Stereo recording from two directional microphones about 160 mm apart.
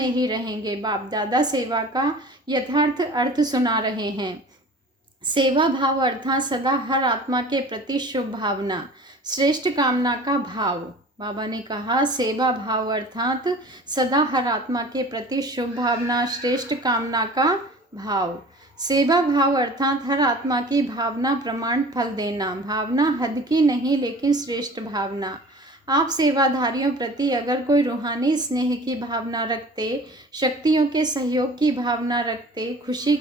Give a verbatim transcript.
नहीं रहेंगे। बाप दादा सेवा का यथार्थ अर्थ सुना रहे हैं। सेवा भाव अर्थात सदा हर आत्मा के प्रति शुभ भावना, श्रेष्ठ कामना का भाव। बाबा ने कहा सेवा भाव अर्थात सदा हर आत्मा के प्रति शुभ भावना, श्रेष्ठ कामना का भाव। सेवा भाव अर्थात हर आत्मा की भावना प्रमाण फल देना, भावना हद की नहीं लेकिन श्रेष्ठ भावना। आप सेवाधारियों प्रति अगर कोई रूहानी स्नेह की भावना रखते, शक्तियों के सहयोग की भावना रखते, खुशी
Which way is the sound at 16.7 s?
25° right (ahead or behind).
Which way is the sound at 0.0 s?
25° right (ahead or behind).